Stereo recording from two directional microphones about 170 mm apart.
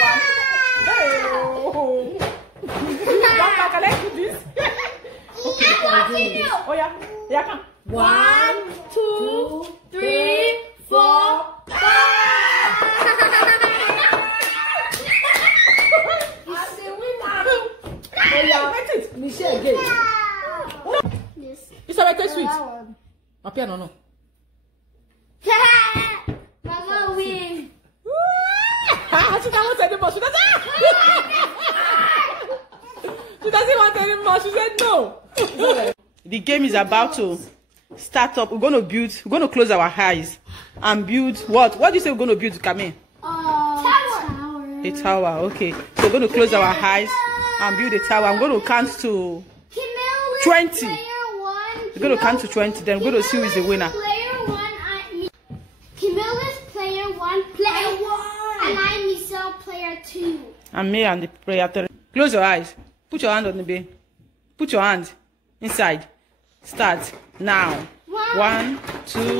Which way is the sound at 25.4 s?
50° left (ahead or behind).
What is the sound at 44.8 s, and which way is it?
Speech, 10° left (ahead or behind).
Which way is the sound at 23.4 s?
30° right (ahead or behind).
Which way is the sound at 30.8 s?
30° right (ahead or behind).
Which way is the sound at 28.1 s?
30° right (ahead or behind).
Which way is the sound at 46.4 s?
Centre (ahead or behind).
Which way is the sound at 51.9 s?
5° left (ahead or behind).